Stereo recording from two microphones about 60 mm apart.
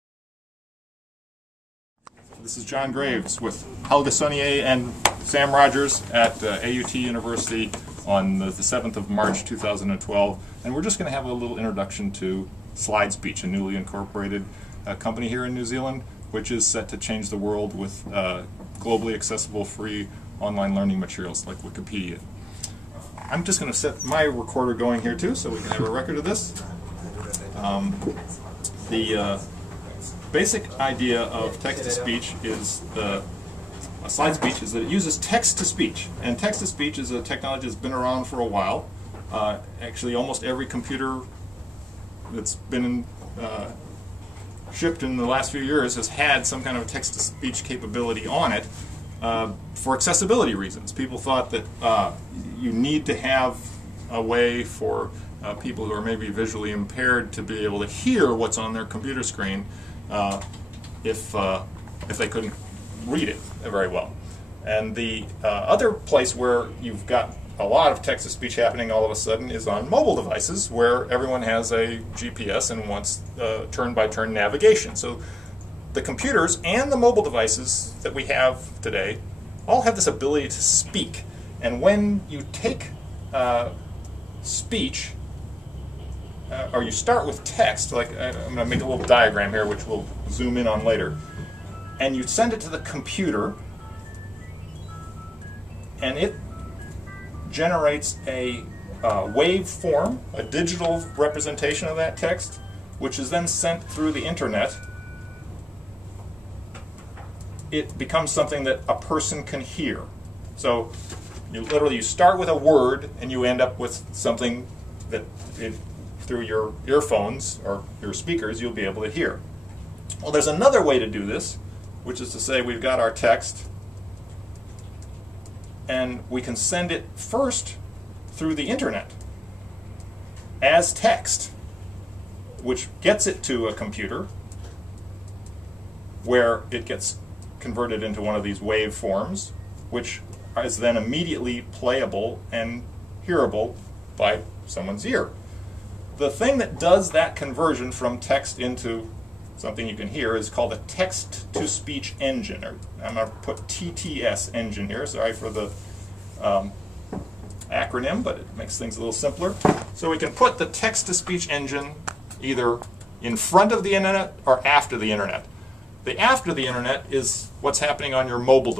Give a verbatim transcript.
This is John Graves with Helga Sonnier and Sam Rogers at uh, A U T University on the, the seventh of March two thousand twelve, and we're just going to have a little introduction to Slidespeech, a newly incorporated uh, company here in New Zealand, which is set to change the world with uh, globally accessible free online learning materials like Wikipedia. I'm just going to set my recorder going here too, so we can have a record of this. Um, the uh, basic idea of text-to-speech is uh, a Slidespeech is that it uses text-to-speech, and text-to-speech is a technology that's been around for a while. Uh, actually, almost every computer that's been in, uh, shipped in the last few years has had some kind of text-to-speech capability on it uh, for accessibility reasons. People thought that uh, you need to have a way for uh, people who are maybe visually impaired to be able to hear what's on their computer screen uh, if, uh, if they couldn't read it very well. And the uh, other place where you've got a lot of text-to-speech happening all of a sudden is on mobile devices, where everyone has a G P S and wants uh, turn-by-turn navigation. So the computers and the mobile devices that we have today all have this ability to speak. And when you take uh, speech, uh, or you start with text, like uh, I'm going to make a little diagram here which we'll zoom in on later, and you send it to the computer, and it generates a uh, waveform, a digital representation of that text, which is then sent through the internet. It becomes something that a person can hear. So you literally you start with a word and you end up with something that it, through your earphones or your speakers you'll be able to hear. Well, there's another way to do this, which is to say we've got our text and we can send it first through the internet as text, which gets it to a computer where it gets converted into one of these waveforms, which is then immediately playable and hearable by someone's ear. The thing that does that conversion from text into something you can hear is called a text-to-speech engine. Or I'm going to put T T S engine here, sorry for the um, acronym, but it makes things a little simpler. So we can put the text-to-speech engine either in front of the internet or after the internet. The after the internet is what's happening on your mobile device.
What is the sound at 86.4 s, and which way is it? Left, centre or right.
Speech, centre.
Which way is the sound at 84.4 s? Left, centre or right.
Centre.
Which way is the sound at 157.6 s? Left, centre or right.
Centre.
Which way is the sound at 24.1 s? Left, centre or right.
Centre.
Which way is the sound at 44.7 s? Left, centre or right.
Centre.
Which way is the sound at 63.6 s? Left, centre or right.
Centre.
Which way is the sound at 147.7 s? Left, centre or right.
Centre.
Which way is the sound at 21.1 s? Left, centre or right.
Centre.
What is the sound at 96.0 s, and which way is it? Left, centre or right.
Speech, centre.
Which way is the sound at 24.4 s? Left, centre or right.
Centre.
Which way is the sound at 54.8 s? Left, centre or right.
Centre.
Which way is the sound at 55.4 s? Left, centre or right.
Centre.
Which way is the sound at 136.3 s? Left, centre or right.
Centre.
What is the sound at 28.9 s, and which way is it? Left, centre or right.
Speech, centre.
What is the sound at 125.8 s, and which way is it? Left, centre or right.
Speech, centre.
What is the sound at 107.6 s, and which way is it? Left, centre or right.
Speech, centre.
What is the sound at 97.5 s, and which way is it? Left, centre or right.
Speech, centre.